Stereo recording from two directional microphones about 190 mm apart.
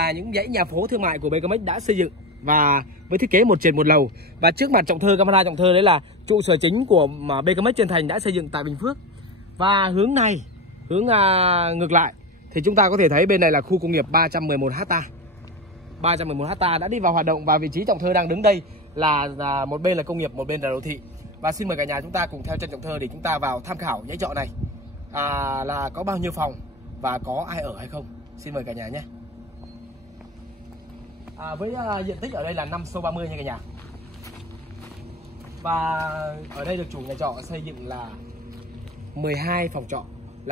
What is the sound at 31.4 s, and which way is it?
A man's voice, 15° right (ahead or behind).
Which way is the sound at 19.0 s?
20° right (ahead or behind).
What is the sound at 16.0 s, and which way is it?
Speech, 35° right (ahead or behind).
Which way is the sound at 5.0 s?
35° right (ahead or behind).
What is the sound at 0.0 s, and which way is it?
Speech, 55° right (ahead or behind).